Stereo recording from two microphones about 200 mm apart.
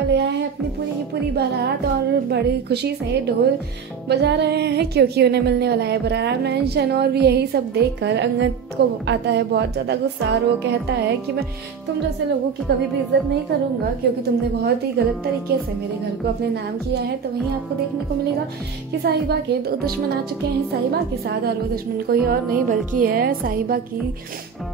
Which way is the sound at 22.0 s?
50° right (ahead or behind).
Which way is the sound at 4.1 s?
55° right (ahead or behind).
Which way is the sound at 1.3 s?
55° right (ahead or behind).